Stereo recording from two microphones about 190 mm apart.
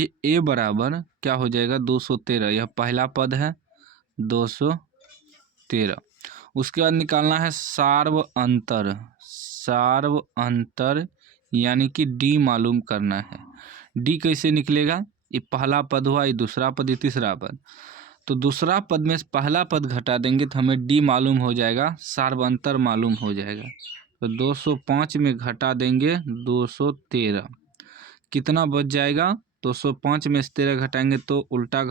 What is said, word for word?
ए बराबर क्या हो जाएगा दो सौ तेरह, यह पहला पद है दो सौ तेरह। उसके बाद निकालना है सार्व अंतर, सार्व अंतर यानी कि डी मालूम करना है। डी कैसे निकलेगा, ये पहला पद हुआ, ये दूसरा पद, ये तीसरा पद, तो दूसरा पद में पहला पद घटा देंगे तो हमें डी मालूम हो जाएगा, सार्व अंतर मालूम हो जाएगा। तो दो सौ पाँच में घटा देंगे दो सौ तेरह, कितना बच जाएगा, दो सौ पाँच में से तेरह घटाएंगे तो उल्टा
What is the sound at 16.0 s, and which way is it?
Speech, 45° right (ahead or behind).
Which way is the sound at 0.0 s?
50° right (ahead or behind).